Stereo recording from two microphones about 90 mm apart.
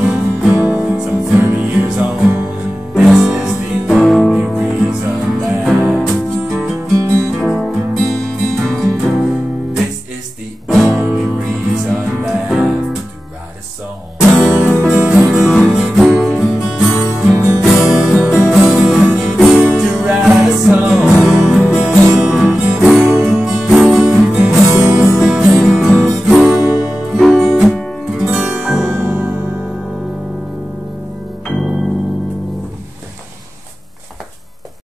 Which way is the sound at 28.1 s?
5° right (ahead or behind).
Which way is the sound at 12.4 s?
10° right (ahead or behind).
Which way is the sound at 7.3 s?
Centre (ahead or behind).